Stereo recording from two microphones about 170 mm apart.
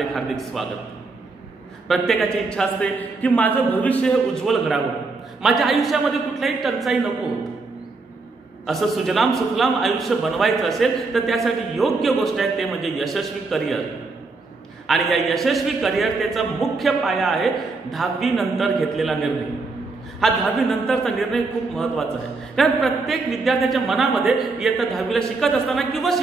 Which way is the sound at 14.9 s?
Centre (ahead or behind).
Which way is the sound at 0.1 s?
Centre (ahead or behind).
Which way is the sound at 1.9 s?
Centre (ahead or behind).